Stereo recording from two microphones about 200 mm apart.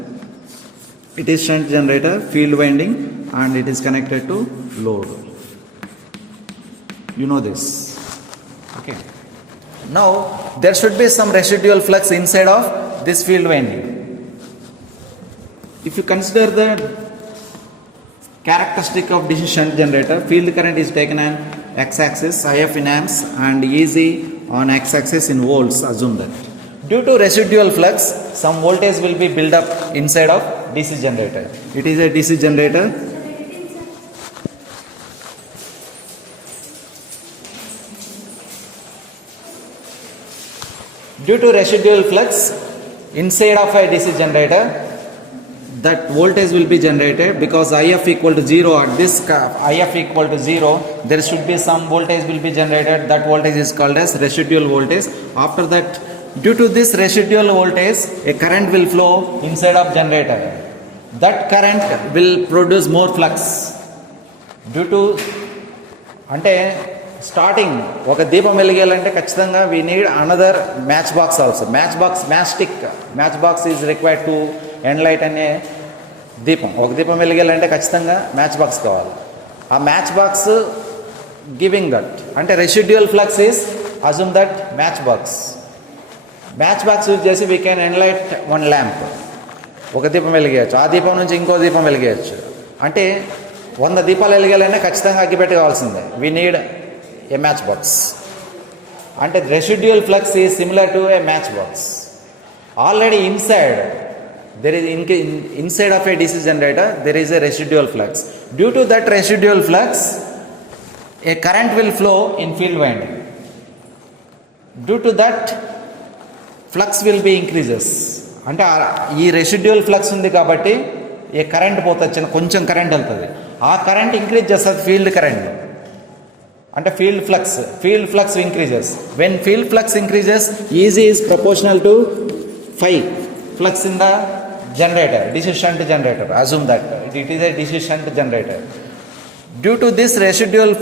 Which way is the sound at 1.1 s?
40° right (ahead or behind).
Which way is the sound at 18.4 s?
40° right (ahead or behind).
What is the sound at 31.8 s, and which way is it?
A man's voice, 45° right (ahead or behind).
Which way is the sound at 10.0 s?
50° right (ahead or behind).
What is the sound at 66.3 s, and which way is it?
A man's voice, 40° right (ahead or behind).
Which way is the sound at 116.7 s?
50° right (ahead or behind).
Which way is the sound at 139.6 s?
50° right (ahead or behind).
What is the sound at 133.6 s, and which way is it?
A man's voice, 30° right (ahead or behind).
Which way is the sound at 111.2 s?
55° right (ahead or behind).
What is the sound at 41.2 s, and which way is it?
Speech, 35° right (ahead or behind).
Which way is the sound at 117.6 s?
40° right (ahead or behind).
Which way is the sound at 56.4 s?
50° right (ahead or behind).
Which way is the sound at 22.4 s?
45° right (ahead or behind).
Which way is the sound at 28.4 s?
35° right (ahead or behind).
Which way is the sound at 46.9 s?
40° right (ahead or behind).